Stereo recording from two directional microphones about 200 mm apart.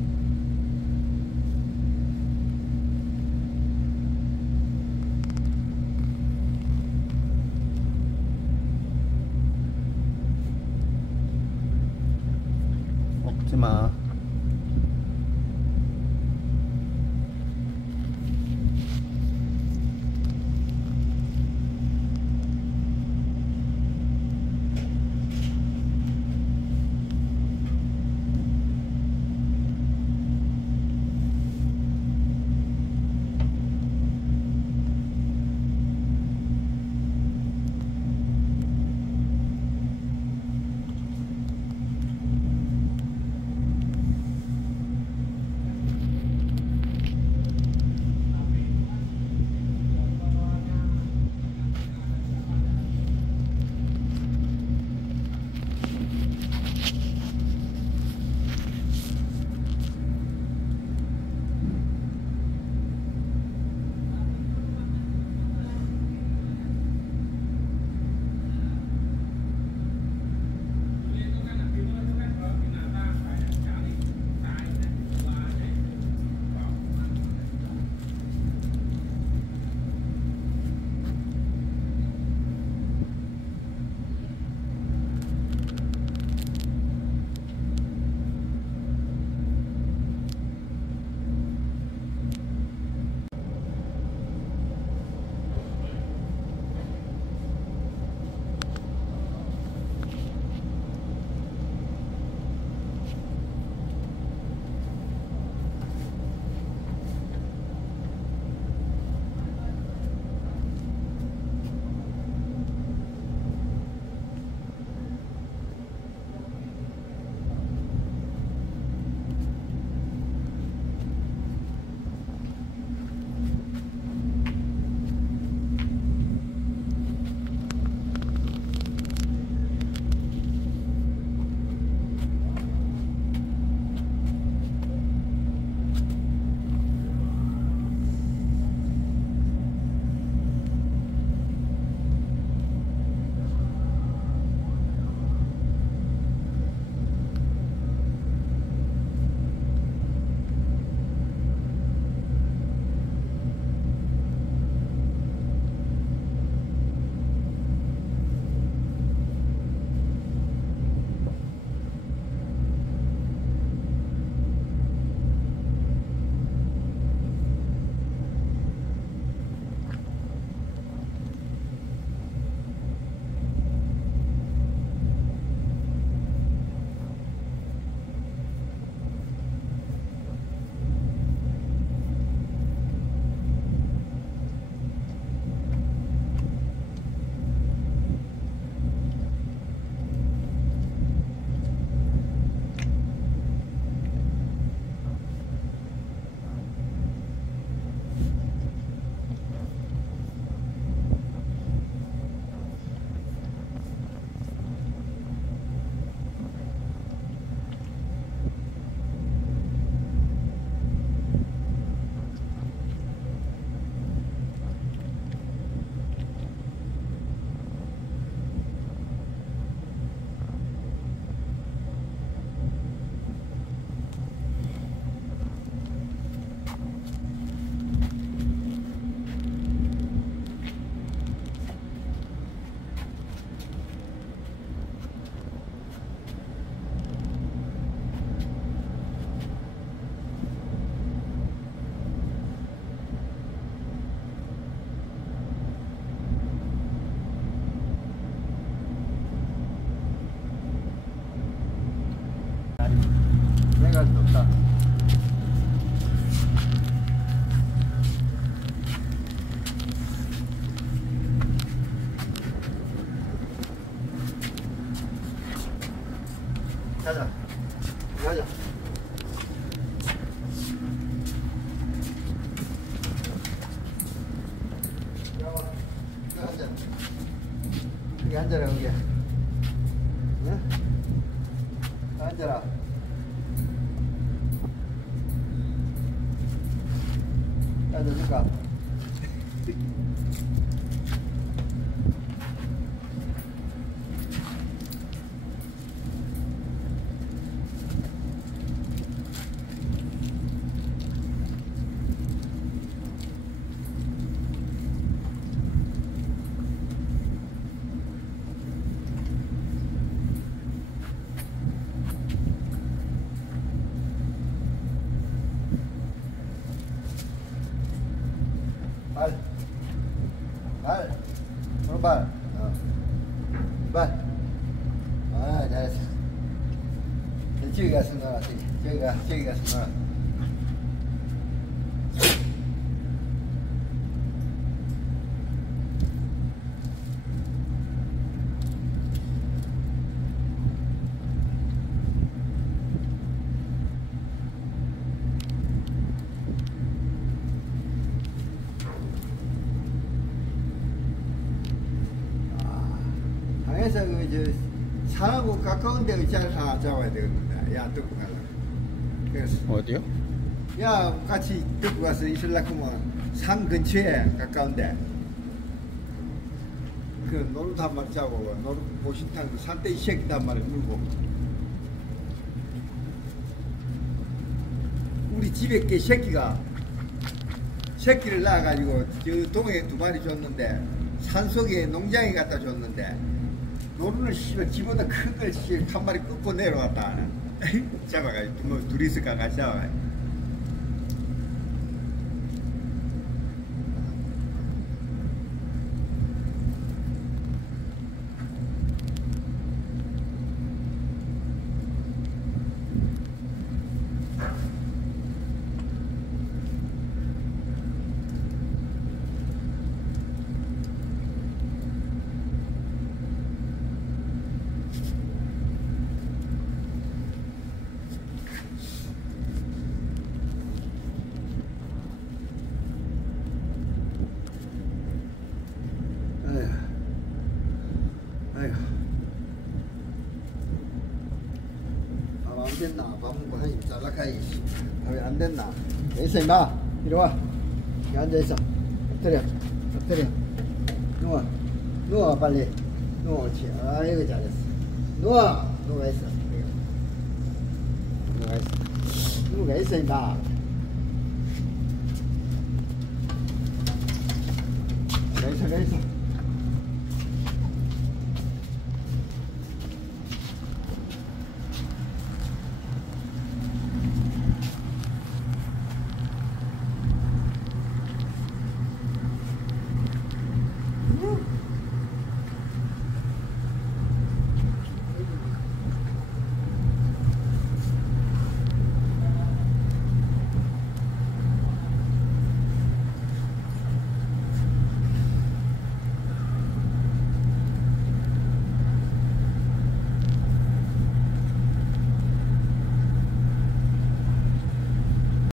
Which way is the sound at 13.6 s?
20° left (ahead or behind).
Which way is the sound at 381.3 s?
75° left (ahead or behind).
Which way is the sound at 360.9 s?
40° left (ahead or behind).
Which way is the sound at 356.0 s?
40° left (ahead or behind).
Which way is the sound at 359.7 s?
20° left (ahead or behind).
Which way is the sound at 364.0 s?
50° left (ahead or behind).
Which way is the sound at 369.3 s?
35° left (ahead or behind).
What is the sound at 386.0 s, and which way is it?
A man's voice, 70° left (ahead or behind).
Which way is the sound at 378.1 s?
70° left (ahead or behind).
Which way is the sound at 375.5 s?
60° left (ahead or behind).